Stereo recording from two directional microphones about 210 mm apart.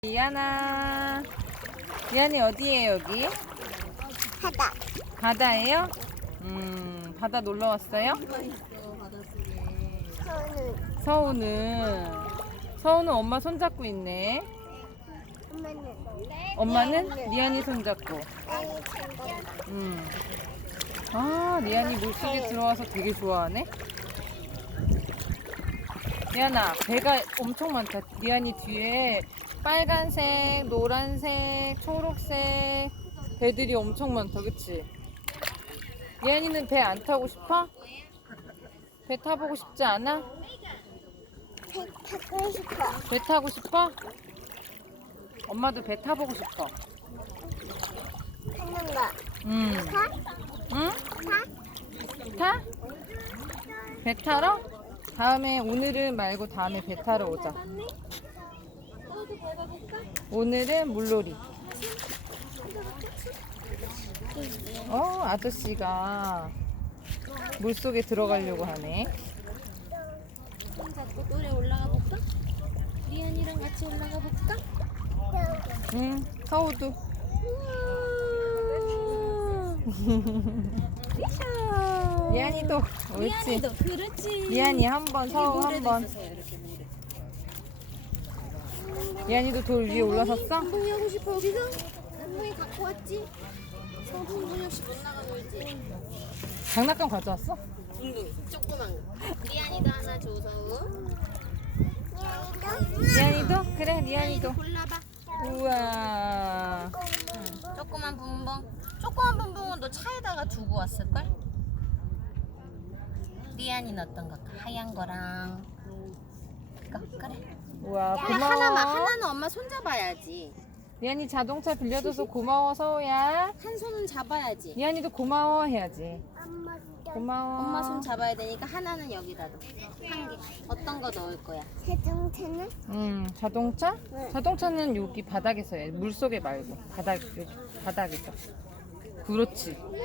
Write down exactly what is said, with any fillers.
이안아, 이안이 어디에요 여기? 바다. 바다예요? 음, 바다 놀러 왔어요? 서우는. 서우는. 서우는 엄마 손 잡고 있네. 엄마는. 엄마는 리안이 손 잡고. 음. 아, 리안이 물속에 들어와서 되게 좋아하네. 리안아, 배가 엄청 많다. 리안이 뒤에 빨간색, 노란색, 초록색 배들이 엄청 많다. 그치? 리안이는 배 안 타고 싶어? 배 타보고 싶지 않아? 배 타고 싶어. 배 타고 싶어? 엄마도 배 타보고 싶어. 타는 거. 응. 타? 응? 타? 타? 배 타러? 다음에 오늘은 말고 다음에 배 타러 오자. 오늘은 물놀이. 어, 아저씨가 물속에 들어가려고 하네. 손 잡고 노래 올라가 볼까? 리안이랑 같이 올라가 볼까? 응, 서우도. 리안이도. 옳지. 그렇지. 리안이 한 번, 서우 한 번. 리안이도 돌 위에 올라섰어? 엉덩이 하고 싶어 여기서? 엉덩이 갖고 왔지? 서우 엉덩이 없이 못 나가 놀지? 장난감 가져왔어? 엉덩이 조그만 거. 리안이도 하나 줘 서우. 리안이도? 그래 리안이도. 골라봐. 우와. 응. 조그만 붕붕. 조그만 붕붕은 너 차에다가 두고 왔을걸? 리안이는 어떤 거? 하얀 거랑 이거? 그래. 우와 고마워. 하나만, 하나는 엄마 손 잡아야지. 리안이 자동차 빌려줘서 고마워 서우야. 한 손은 잡아야지. 리안이도 고마워 해야지. 고마워. 엄마 손 잡아야 되니까 하나는 여기다 넣어. 한 개. 어떤 거 넣을 거야? 자동차는? 음, 자동차? 네. 자동차는 여기 바닥에서 해. 물속에 말고 바닥, 여기 바닥에서. 그렇지.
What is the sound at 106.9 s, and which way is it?
Speech, 5° left (ahead or behind).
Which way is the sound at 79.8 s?
15° right (ahead or behind).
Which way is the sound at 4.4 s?
10° left (ahead or behind).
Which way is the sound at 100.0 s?
55° left (ahead or behind).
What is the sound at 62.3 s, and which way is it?
Boat, 30° right (ahead or behind).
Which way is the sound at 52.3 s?
10° right (ahead or behind).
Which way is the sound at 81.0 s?
10° left (ahead or behind).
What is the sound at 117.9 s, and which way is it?
Speech, 10° right (ahead or behind).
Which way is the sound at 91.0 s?
40° left (ahead or behind).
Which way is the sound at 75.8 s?
15° right (ahead or behind).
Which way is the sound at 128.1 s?
20° left (ahead or behind).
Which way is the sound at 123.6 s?
15° left (ahead or behind).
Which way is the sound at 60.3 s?
15° right (ahead or behind).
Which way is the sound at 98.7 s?
40° left (ahead or behind).